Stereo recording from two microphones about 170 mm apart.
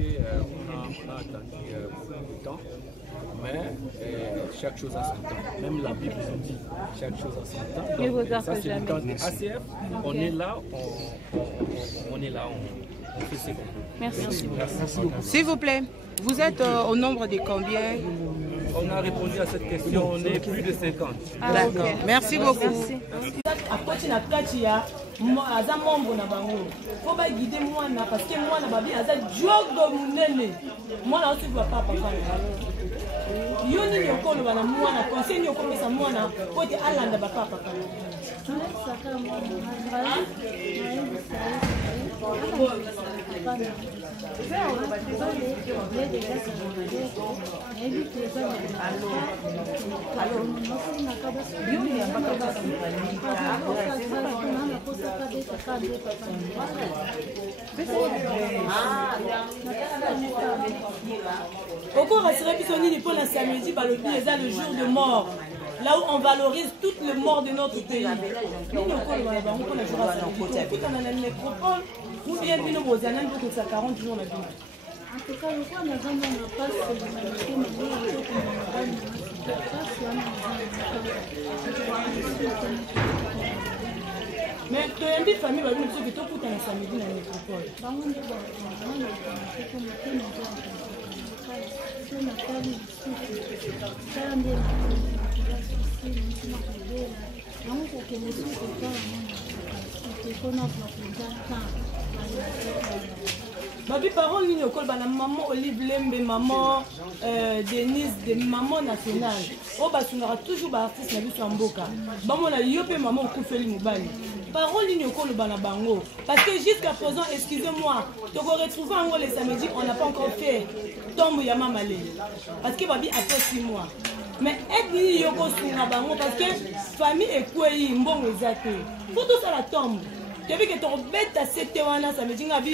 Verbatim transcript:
on a, on a attendu euh, beaucoup de temps, mais euh, chaque chose a son temps. Même la Bible nous dit chaque chose a son temps. Mais donc, ça, c'est le temps de A C F. Okay. On est là, on, on, on, on est là, on, on fait ce qu'on peut. Merci. Merci, Merci beaucoup. S'il vous plaît, vous êtes euh, au nombre de combien? On a répondu à cette question, on est plus de cinquante. Ah, d'accord. Okay. Merci beaucoup. Merci. aza membre na bango faut ba guider mwana parce que mwana babi aza jogo munene mwana aussi va pas papa yoni ni okolo bana mwana conseil ni okomisa mwana pote alanda ba papa papa Encore rassurer Bisoni pour la samedi, le jour de mort. Là où on valorise toutes les morts de notre pays. Nous, on ou bien nous nous avons quarante jours la vie. En tout cas, le quoi, nous avons pas mais tu as une famille qui nous fait tout pour la samedi dans la métropole. Babi parole ligne au bana maman Olive Lembe maman euh, Denise de maman nationale. Oh bah tu auras toujours ba artiste na biso mboka. Ba mona yope maman Koufeli Mobali. Parole ligne au bana bango parce que jusqu'à présent excusez-moi, tu aurais retrouvé en les samedi on n'a pas encore fait tombe ya mama lé. Parce que babi après six mois. Mais aide ni yoko sunga bango parce que famille ekweyi mbongo ezate. Pour tout ça la tombe. Tu as vu que ton bête à cette wana ça me dit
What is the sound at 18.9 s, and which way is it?
Speech, 10° left (ahead or behind).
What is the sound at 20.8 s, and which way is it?
A man's voice, 5° left (ahead or behind).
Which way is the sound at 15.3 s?
5° right (ahead or behind).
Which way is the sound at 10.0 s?
Centre (ahead or behind).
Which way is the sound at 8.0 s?
5° left (ahead or behind).